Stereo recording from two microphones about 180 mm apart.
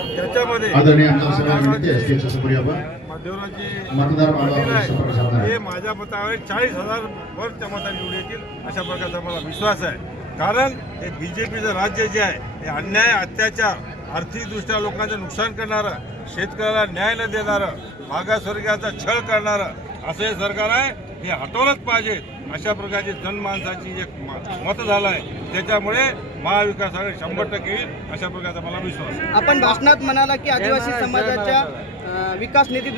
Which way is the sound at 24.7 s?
10° left (ahead or behind).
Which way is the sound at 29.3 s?
90° left.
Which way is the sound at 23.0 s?
10° left (ahead or behind).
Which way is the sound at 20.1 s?
10° left (ahead or behind).